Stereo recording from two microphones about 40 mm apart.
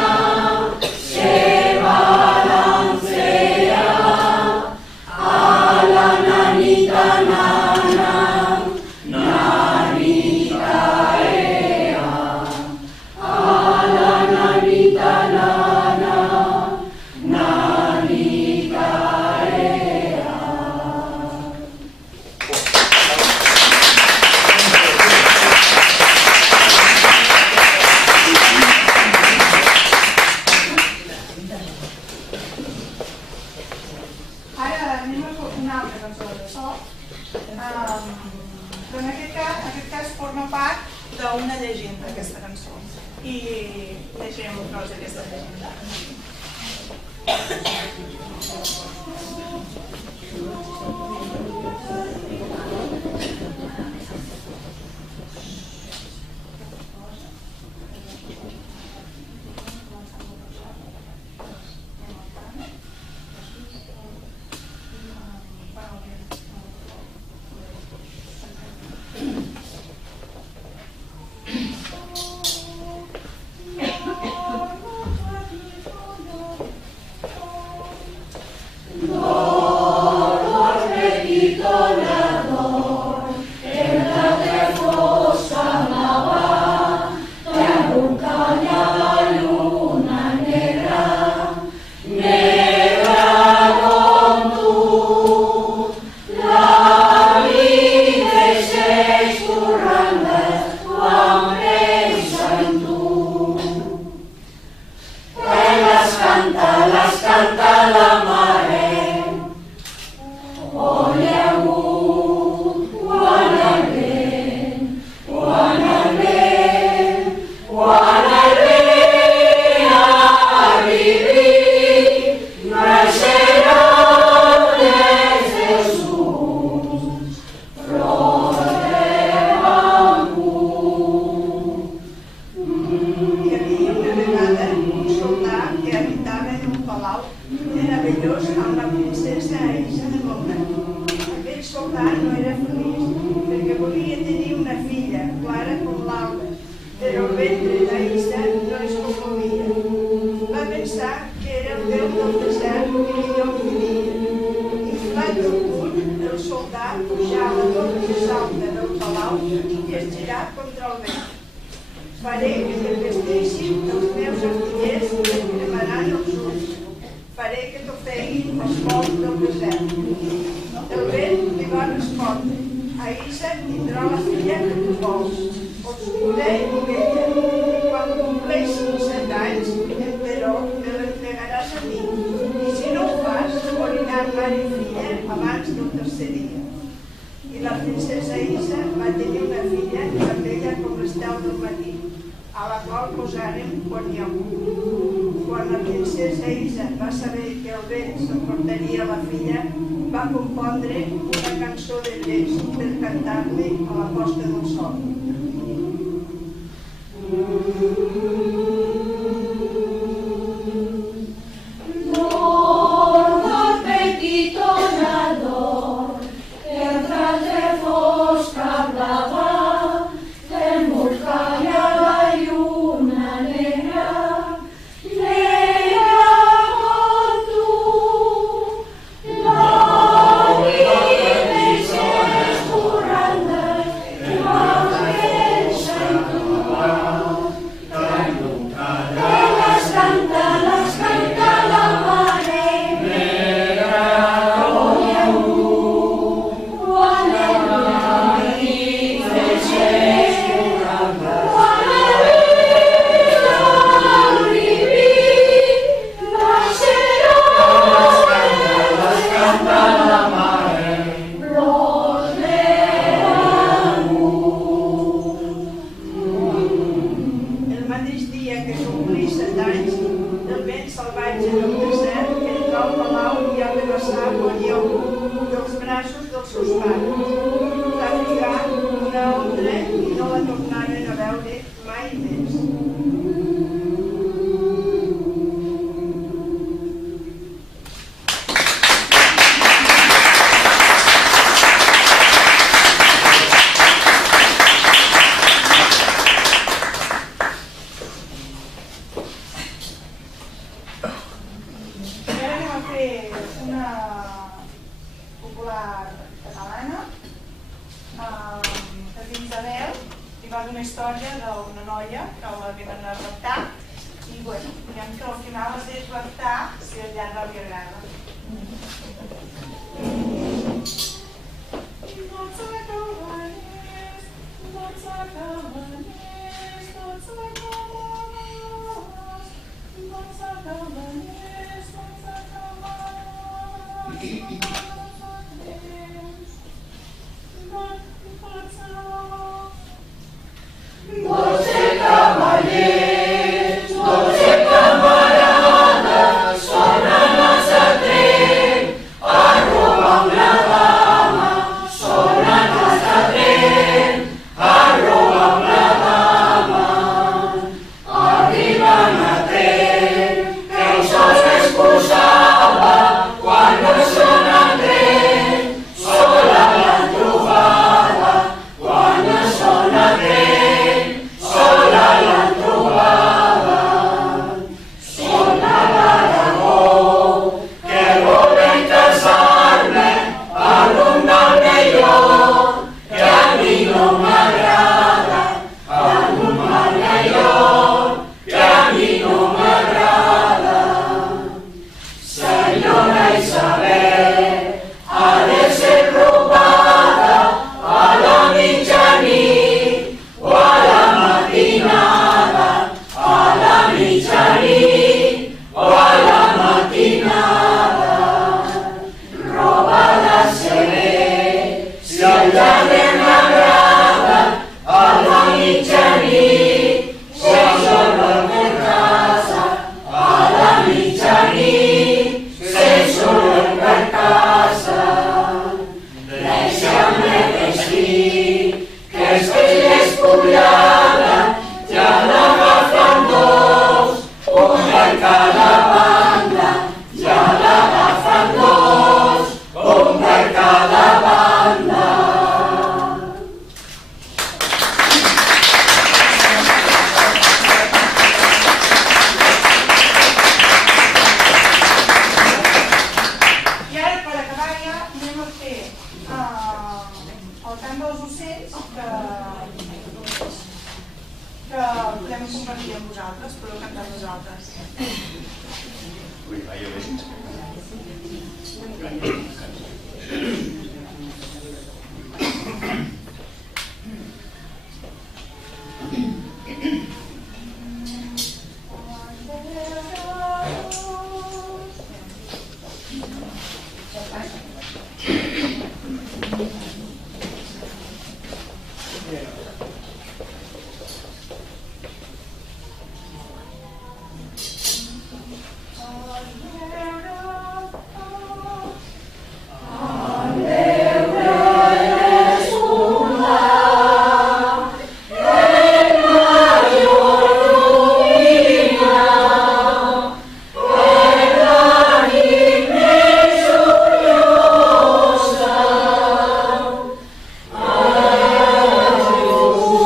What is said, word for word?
Una llegenda d'aquesta cançó i llegirem un tros d'aquesta llegenda. Inoltre, non a tornare a veure mai més. Una història d'una noia que l'havien de raptar i, bueno, diguem que al final es deixa raptar si al llarg no li agrada. Lots like a one-is, lots like a one-is, lots like a one-is, lots like a one-is, lots like a one-is, lots like a Doce cavallers, doce camarades, sobre la setrell, a robar una dama, sobre la setrell, a robar una dama. Arriben a tren, que el sol es posava, quan no sona tren, sola l'han trobada, quan no sona tren.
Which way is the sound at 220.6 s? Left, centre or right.
Centre.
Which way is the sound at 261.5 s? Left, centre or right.
Centre.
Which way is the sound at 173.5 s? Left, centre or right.
Centre.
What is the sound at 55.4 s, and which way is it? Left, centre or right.
Vehicle, centre.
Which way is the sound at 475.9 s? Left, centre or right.
Centre.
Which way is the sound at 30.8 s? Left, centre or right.
Centre.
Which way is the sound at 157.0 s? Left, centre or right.
Centre.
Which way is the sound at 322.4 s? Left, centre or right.
Centre.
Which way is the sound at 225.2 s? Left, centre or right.
Centre.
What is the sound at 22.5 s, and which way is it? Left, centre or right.
Clapping, centre.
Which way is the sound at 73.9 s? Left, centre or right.
Centre.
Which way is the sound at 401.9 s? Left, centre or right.
Centre.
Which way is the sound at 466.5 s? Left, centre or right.
Centre.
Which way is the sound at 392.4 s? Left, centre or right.
Centre.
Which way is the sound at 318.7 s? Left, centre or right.
Centre.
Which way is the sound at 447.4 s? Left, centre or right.
Centre.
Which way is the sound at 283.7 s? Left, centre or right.
Centre.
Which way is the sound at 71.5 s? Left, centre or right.
Centre.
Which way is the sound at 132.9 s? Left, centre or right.
Centre.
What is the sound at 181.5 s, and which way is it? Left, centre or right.
Choir, centre.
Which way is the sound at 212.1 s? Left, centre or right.
Centre.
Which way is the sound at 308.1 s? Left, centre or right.
Centre.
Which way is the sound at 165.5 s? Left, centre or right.
Centre.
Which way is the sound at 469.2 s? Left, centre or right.
Centre.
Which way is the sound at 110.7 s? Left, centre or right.
Centre.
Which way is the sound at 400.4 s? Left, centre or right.
Centre.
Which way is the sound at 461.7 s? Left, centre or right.
Centre.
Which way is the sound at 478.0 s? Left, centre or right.
Centre.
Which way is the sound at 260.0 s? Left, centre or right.
Centre.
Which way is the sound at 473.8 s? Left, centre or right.
Right.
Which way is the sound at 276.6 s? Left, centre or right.
Centre.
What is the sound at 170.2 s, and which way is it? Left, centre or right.
Speech, centre.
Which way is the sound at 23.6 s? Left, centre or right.
Centre.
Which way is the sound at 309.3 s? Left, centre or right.
Centre.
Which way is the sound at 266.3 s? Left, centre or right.
Centre.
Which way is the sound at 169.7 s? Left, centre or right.
Centre.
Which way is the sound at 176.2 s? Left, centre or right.
Centre.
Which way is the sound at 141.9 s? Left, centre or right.
Centre.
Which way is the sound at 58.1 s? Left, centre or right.
Centre.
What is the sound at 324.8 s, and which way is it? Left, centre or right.
Music, centre.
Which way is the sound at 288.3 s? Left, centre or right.
Centre.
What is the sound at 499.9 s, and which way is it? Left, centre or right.
Choir, centre.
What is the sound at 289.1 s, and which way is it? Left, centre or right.
Clapping, centre.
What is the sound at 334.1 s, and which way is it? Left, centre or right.
Dishes, centre.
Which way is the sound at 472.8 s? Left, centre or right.
Centre.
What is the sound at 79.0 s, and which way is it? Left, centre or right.
Choir, centre.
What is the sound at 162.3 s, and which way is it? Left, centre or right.
A woman's voice, centre.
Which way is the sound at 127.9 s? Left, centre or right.
Centre.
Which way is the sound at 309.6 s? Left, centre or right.
Centre.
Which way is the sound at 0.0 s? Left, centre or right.
Centre.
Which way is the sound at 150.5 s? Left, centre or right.
Centre.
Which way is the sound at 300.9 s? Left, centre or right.
Centre.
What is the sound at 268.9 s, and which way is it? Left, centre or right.
Music, centre.